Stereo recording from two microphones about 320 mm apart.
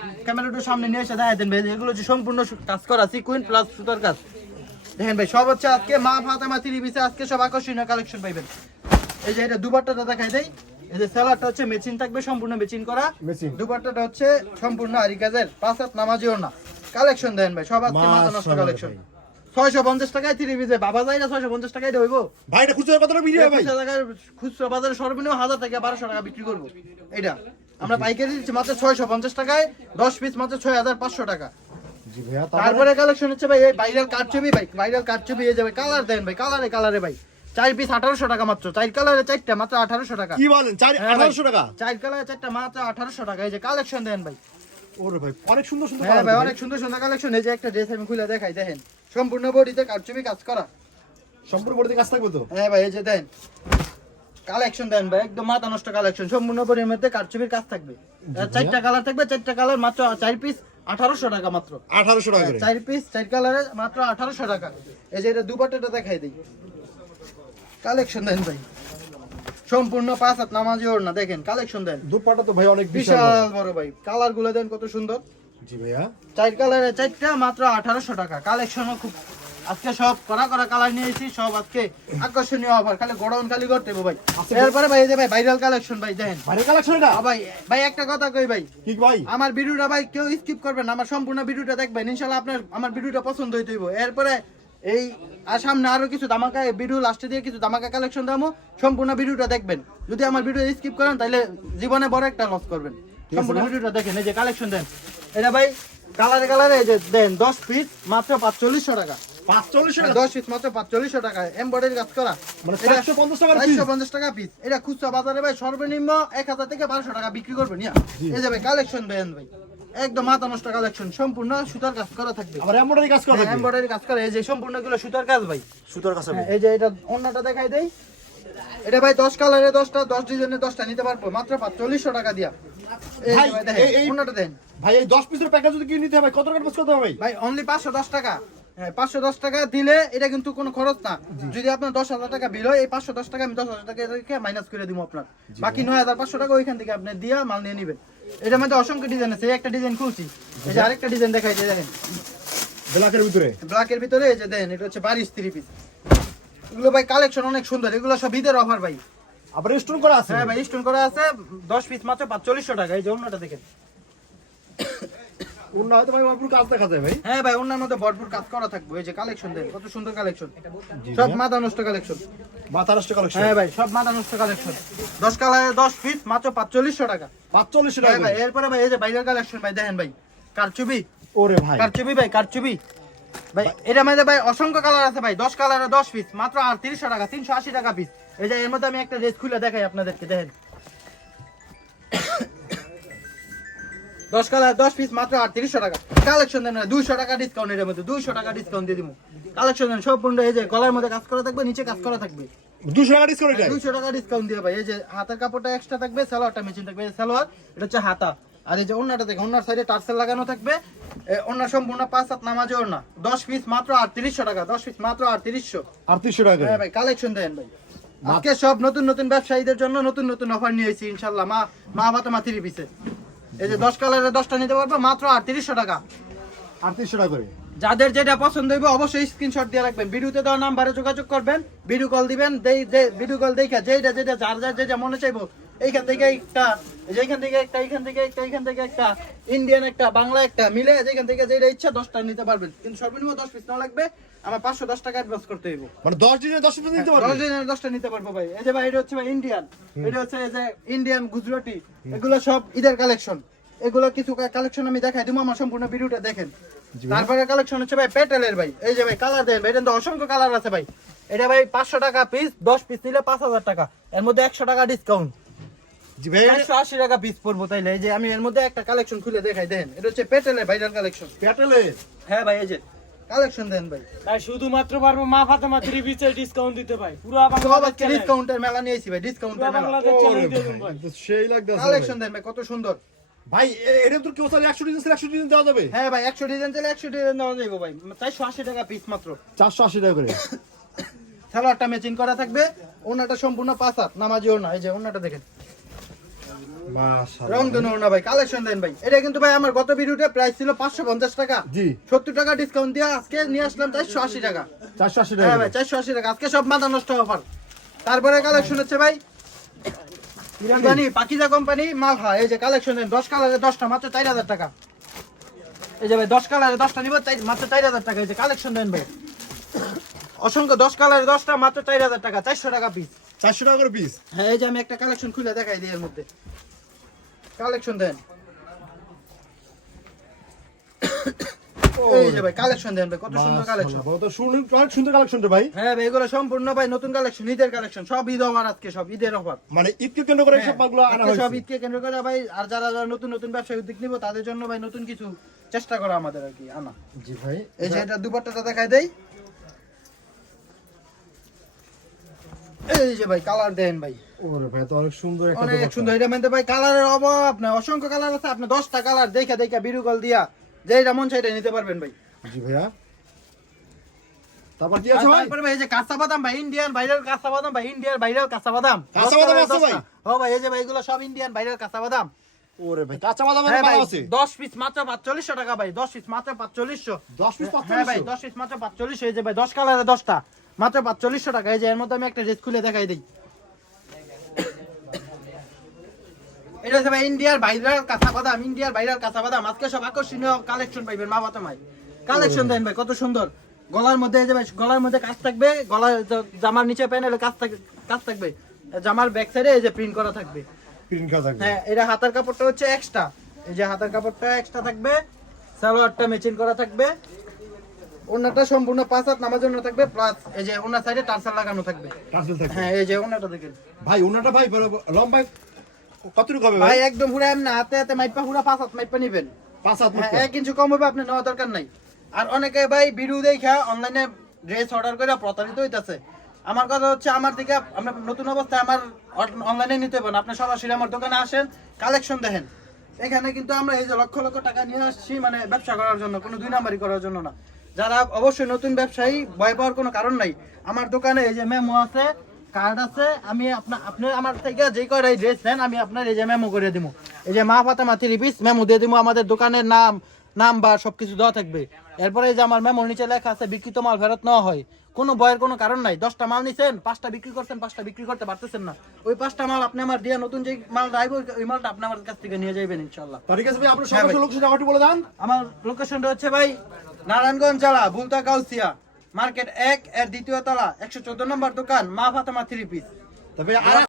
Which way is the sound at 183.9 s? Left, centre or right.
Centre.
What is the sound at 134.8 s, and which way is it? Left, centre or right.
A man's voice, right.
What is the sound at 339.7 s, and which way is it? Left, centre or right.
Speech, right.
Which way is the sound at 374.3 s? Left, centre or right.
Centre.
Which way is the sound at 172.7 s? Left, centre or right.
Right.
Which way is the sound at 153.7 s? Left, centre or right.
Centre.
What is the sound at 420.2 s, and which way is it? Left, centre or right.
A man's voice, centre.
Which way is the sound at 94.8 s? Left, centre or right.
Centre.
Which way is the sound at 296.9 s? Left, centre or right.
Right.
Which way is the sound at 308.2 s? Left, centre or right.
Centre.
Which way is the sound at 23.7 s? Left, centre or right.
Centre.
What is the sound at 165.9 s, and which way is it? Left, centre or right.
A man's voice, right.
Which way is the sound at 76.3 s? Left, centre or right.
Centre.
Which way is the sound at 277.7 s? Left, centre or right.
Centre.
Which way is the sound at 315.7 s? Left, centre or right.
Centre.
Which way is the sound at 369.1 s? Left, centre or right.
Right.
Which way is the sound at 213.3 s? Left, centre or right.
Centre.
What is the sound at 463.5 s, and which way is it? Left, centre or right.
A man's voice, right.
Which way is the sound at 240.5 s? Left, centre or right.
Right.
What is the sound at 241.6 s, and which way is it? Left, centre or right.
Speech, centre.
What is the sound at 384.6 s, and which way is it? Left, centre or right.
Cough, centre.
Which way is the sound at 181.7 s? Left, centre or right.
Centre.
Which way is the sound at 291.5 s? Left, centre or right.
Centre.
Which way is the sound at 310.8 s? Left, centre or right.
Centre.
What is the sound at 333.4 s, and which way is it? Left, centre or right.
A man's voice, right.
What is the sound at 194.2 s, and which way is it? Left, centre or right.
A man's voice, centre.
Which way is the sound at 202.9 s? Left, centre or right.
Right.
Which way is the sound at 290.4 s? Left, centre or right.
Centre.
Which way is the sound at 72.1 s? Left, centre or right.
Right.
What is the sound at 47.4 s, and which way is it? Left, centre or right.
Speech, centre.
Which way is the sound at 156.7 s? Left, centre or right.
Centre.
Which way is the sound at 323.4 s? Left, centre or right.
Right.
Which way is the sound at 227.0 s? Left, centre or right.
Right.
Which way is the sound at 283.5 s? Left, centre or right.
Right.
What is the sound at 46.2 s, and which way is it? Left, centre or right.
Speech, centre.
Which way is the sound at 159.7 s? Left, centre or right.
Right.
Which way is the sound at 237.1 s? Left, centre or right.
Centre.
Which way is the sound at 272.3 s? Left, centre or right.
Centre.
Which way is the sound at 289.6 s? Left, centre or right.
Right.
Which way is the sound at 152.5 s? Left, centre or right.
Centre.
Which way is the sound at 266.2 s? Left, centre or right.
Right.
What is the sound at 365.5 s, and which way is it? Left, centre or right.
Speech, centre.